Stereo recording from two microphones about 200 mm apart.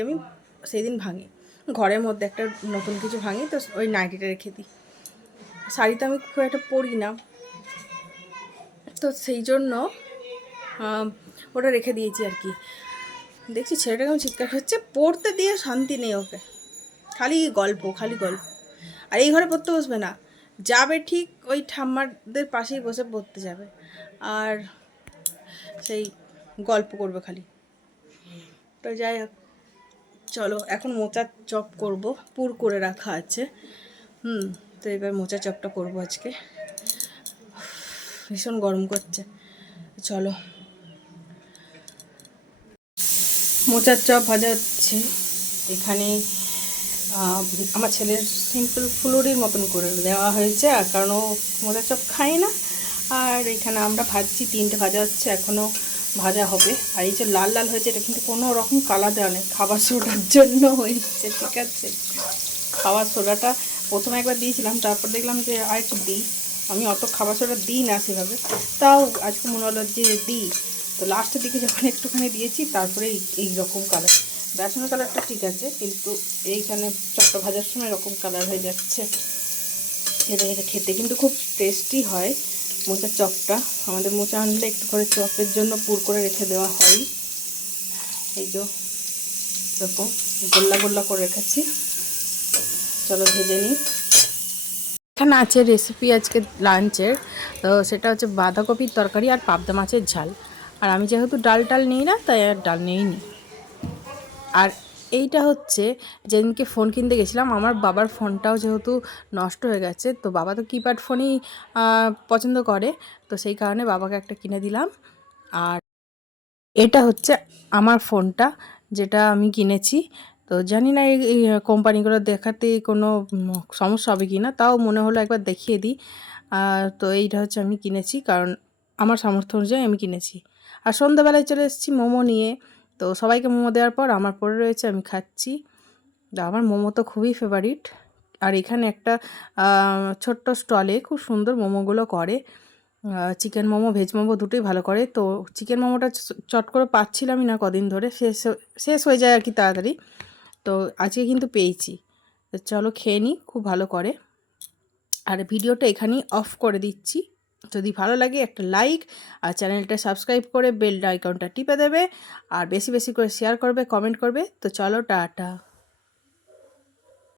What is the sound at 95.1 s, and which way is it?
Speech, 25° left (ahead or behind).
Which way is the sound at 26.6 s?
Centre (ahead or behind).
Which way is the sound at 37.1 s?
5° right (ahead or behind).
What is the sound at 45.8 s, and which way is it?
A woman's voice, 5° right (ahead or behind).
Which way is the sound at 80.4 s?
Centre (ahead or behind).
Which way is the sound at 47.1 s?
5° left (ahead or behind).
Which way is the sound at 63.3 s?
Centre (ahead or behind).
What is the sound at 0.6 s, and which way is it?
A woman's voice, 5° right (ahead or behind).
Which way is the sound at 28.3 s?
5° right (ahead or behind).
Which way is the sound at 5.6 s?
10° right (ahead or behind).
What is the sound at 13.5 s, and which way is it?
A woman's voice, centre (ahead or behind).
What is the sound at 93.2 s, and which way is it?
Speech, 5° left (ahead or behind).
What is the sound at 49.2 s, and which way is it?
Speech, centre (ahead or behind).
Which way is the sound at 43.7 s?
5° left (ahead or behind).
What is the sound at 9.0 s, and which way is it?
A woman's voice, centre (ahead or behind).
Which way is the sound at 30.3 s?
Centre (ahead or behind).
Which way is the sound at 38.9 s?
5° right (ahead or behind).